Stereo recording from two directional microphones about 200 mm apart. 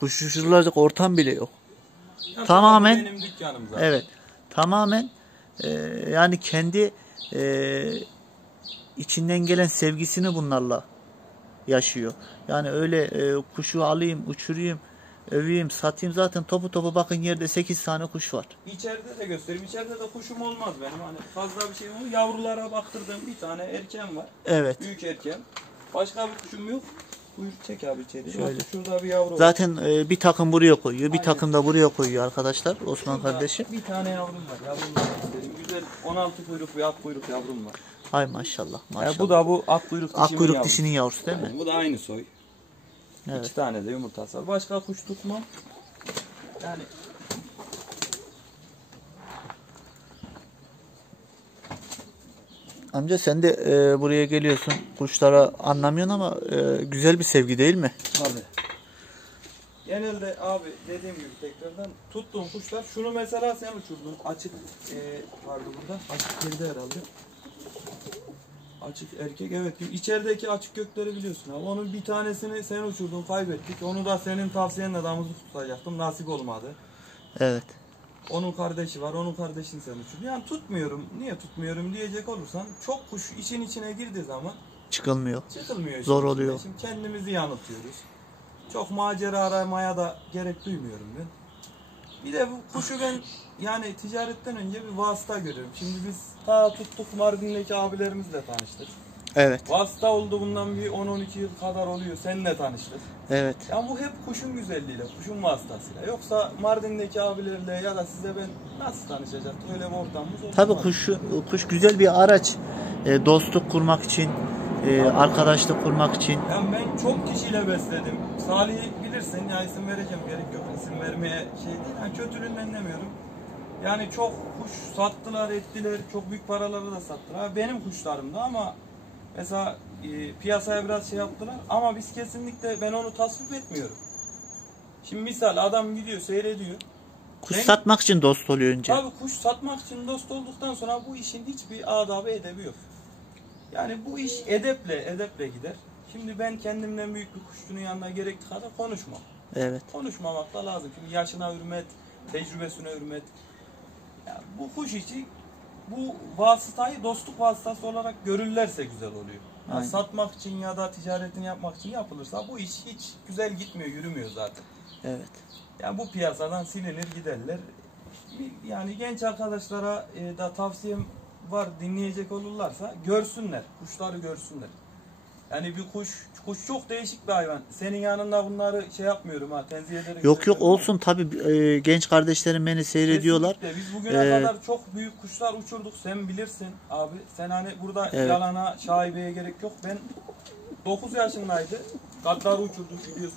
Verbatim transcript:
Koşuşturulacak ortam bile yok. Yani tamamen benim dükkanım zaten. Evet. Tamamen e, yani kendi e, içinden gelen sevgisini bunlarla yaşıyor. Yani öyle e, kuşu alayım, uçurayım, öveyim, satayım. Zaten topu topu bakın yerde sekiz tane kuş var. İçeride de göstereyim. İçeride de kuşum olmaz benim. Hani fazla bir şeyim yok. Yavrulara baktırdığım bir tane erken var. Evet. Büyük erken. Başka bir kuşum yok. Buyur çek abi içeri. Şöyle. Şurada bir yavru zaten var. E, bir takım buraya koyuyor. Aynen. Bir takım da buraya koyuyor arkadaşlar. Osman şurada kardeşim. Bir tane yavrum var. Yavrum var. Güzel on altı kuyruk ve ak kuyruk yavrum var. Hay maşallah. Maşallah. Ya bu da bu ak kuyruk dişinin, ak kuyruk yavrusu. dişinin yavrusu değil mi? Yani bu da aynı soy. Evet. İki tane de yumurtası var. Başka kuş tutmam. Yani amca sen de e, buraya geliyorsun. Kuşlara anlamıyorsun ama e, güzel bir sevgi değil mi? Abi. Genelde abi dediğim gibi tekrardan tuttuğum kuşlar. Şunu mesela sen uçurdun. Açık e, vardı burada. Açık girdi herhalde. Açık erkek evet. İçerideki açık gökleri biliyorsun abi. Onun bir tanesini sen uçurdun, kaybettik. Onu da senin tavsiyenle damızı tutacaktım. Nasip olmadı. Evet. Onun kardeşi var. Onun kardeşini sen uçurdun. Yani tutmuyorum. Niye tutmuyorum diyecek olursan çok kuş işin içine girdiği zaman çıkılmıyor. Çıkılmıyor. Zor oluyor. Şimdi kendimizi yanıltıyoruz. Çok macera aramaya da gerek duymuyorum ben. Bir de bu kuşu ben yani ticaretten önce bir vasıta görüyorum. Şimdi biz ta tuttuk Mardin'deki abilerimizle tanıştık. Evet. Vasıta oldu bundan bir on on iki yıl kadar oluyor. Seninle tanıştık. Evet. Yani bu hep kuşun güzelliğiyle, kuşun vasıtasıyla. Yoksa Mardin'deki abilerle ya da size ben nasıl tanışacaktım? Öyle bir ortamımız oldu. Tabii kuş, kuş güzel bir araç. E, dostluk kurmak için, e, arkadaşlık kurmak için. Yani ben çok kişiyle besledim. Salih'i bilirsin ya, isim vereceğim, gerek yok isim vermeye şey değil. Yani kötülüğünden demiyorum. Yani çok kuş sattılar, ettiler, çok büyük paraları da sattılar. Benim kuşlarımdı ama mesela e, piyasaya biraz şey yaptılar ama biz kesinlikle ben onu tasvip etmiyorum. Şimdi misal adam gidiyor, seyrediyor. Kuş ben, satmak için dost oluyor önce. Tabii kuş satmak için dost olduktan sonra bu işin hiçbir adabı edebi yok. Yani bu iş edeple, edeple gider. Şimdi ben kendimden büyük bir kuşçunun yanına gerektiği kadar konuşmam. Evet. Konuşmamak da lazım. Şimdi yaşına hürmet, tecrübesine hürmet. Yani bu kuş için bu vasıtayı dostluk vasıtası olarak görürlerse güzel oluyor. Yani satmak için ya da ticaretini yapmak için yapılırsa bu iş hiç güzel gitmiyor, yürümüyor zaten. Evet. Yani bu piyasadan silinir giderler. Yani genç arkadaşlara da tavsiyem var, dinleyecek olurlarsa görsünler, kuşları görsünler. Yani bir kuş, kuş çok değişik bir hayvan. Senin yanında bunları şey yapmıyorum ha, tenzih ederek. Yok yok olsun tabii, e, genç kardeşlerim beni seyrediyorlar. Kesinlikle. Biz bugüne ee, kadar çok büyük kuşlar uçurduk, sen bilirsin abi. Sen hani burada evet. Yalana, şaibeye gerek yok. Ben dokuz yaşındaydı, katları uçurduk biliyorsun.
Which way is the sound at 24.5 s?
Centre (ahead or behind).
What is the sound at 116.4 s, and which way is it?
Speech, 15° left (ahead or behind).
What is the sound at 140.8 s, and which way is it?
A man's voice, 10° left (ahead or behind).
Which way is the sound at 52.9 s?
20° right (ahead or behind).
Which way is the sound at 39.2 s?
10° left (ahead or behind).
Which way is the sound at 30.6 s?
5° left (ahead or behind).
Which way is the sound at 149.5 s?
Centre (ahead or behind).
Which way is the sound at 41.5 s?
40° left (ahead or behind).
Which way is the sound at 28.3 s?
Centre (ahead or behind).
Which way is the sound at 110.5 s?
5° right (ahead or behind).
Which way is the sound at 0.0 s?
15° right (ahead or behind).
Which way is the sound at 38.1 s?
5° right (ahead or behind).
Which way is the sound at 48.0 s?
5° right (ahead or behind).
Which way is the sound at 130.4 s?
10° left (ahead or behind).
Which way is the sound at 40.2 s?
15° right (ahead or behind).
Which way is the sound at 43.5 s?
20° left (ahead or behind).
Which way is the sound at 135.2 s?
15° left (ahead or behind).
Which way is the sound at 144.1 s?
10° left (ahead or behind).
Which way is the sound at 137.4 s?
Centre (ahead or behind).